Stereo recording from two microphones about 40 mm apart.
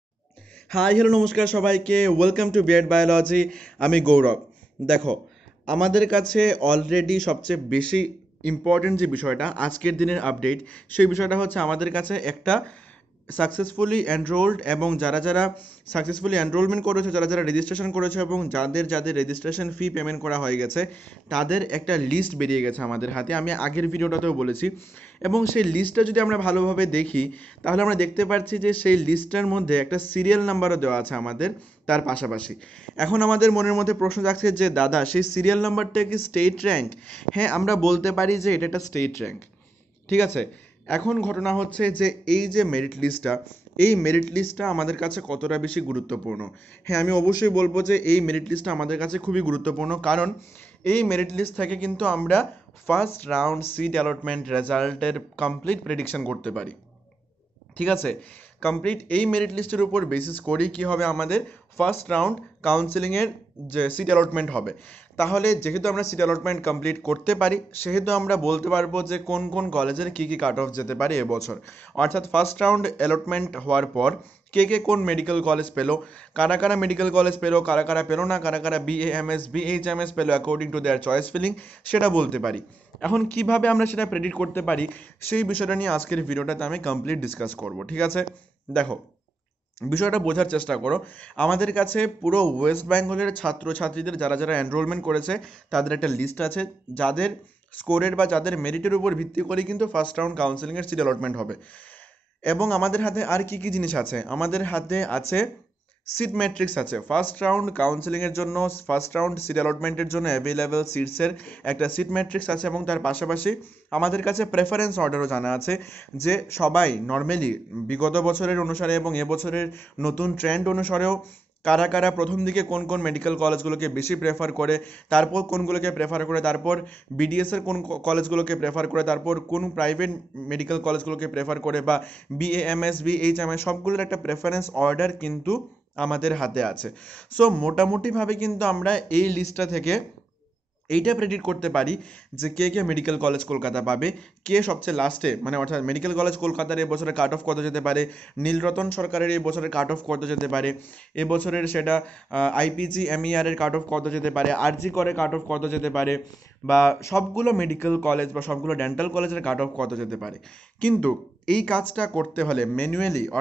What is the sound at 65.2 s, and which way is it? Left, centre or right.
Speech, left.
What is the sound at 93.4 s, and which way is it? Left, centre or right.
Speech, left.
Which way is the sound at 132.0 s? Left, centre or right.
Left.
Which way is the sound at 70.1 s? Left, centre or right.
Left.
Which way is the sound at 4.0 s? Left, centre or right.
Left.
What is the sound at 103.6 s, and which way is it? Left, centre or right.
Speech, left.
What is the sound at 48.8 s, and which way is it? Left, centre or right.
Speech, left.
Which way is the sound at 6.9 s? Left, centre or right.
Centre.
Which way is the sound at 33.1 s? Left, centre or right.
Left.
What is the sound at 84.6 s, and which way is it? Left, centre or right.
A man's voice, left.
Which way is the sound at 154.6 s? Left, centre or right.
Left.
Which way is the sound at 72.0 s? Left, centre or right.
Left.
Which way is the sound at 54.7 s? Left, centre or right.
Left.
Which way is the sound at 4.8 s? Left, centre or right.
Left.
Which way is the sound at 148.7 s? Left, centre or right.
Left.